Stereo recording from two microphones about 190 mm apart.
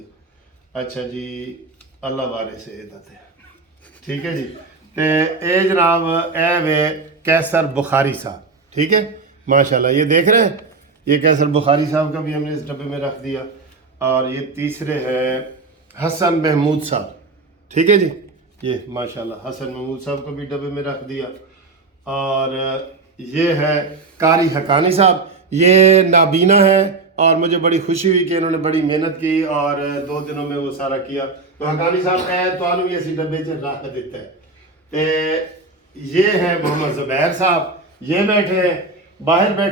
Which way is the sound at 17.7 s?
35° right (ahead or behind).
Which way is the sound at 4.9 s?
15° right (ahead or behind).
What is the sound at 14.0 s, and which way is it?
Speech, 15° right (ahead or behind).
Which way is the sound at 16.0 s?
15° right (ahead or behind).